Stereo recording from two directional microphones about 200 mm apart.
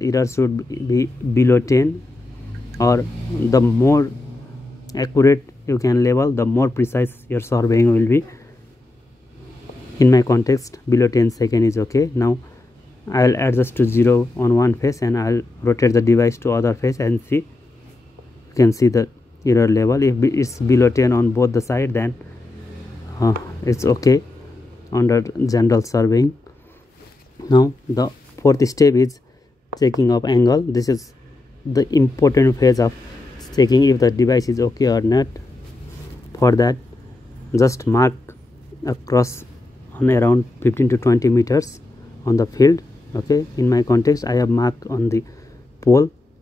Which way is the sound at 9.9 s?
15° left (ahead or behind).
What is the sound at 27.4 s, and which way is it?
A man's voice, 20° left (ahead or behind).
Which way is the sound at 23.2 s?
15° left (ahead or behind).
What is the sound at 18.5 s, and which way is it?
Speech, 15° left (ahead or behind).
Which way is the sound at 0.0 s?
15° left (ahead or behind).